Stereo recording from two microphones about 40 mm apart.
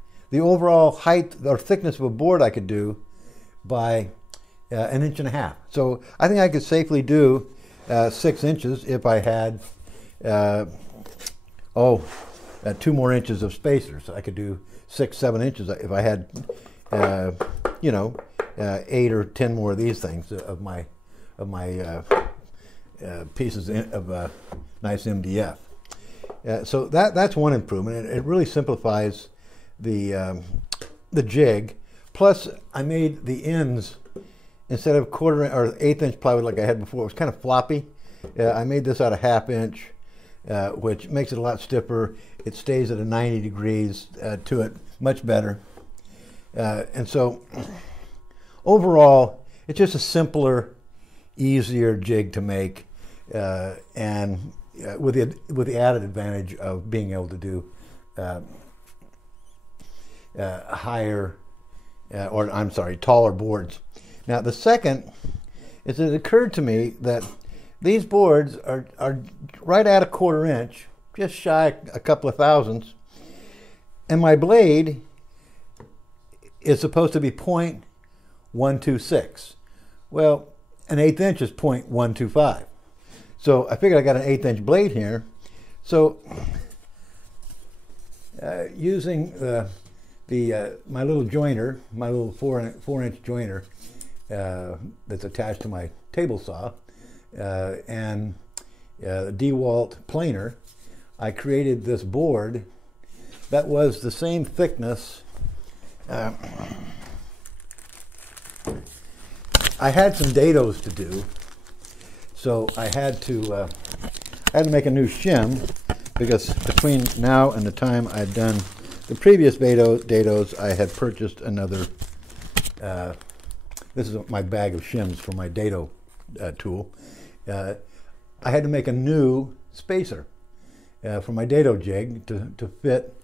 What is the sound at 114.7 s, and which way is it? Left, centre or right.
Speech, left.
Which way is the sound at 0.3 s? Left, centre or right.
Centre.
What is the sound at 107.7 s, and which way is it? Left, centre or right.
Crumpling, left.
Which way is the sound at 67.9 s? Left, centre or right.
Centre.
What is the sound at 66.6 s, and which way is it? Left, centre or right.
Speech, centre.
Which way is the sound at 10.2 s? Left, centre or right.
Centre.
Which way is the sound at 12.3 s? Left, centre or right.
Centre.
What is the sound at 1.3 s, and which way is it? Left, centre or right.
Speech, centre.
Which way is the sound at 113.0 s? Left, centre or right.
Centre.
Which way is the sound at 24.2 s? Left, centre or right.
Right.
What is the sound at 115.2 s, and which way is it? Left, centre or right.
Speech, centre.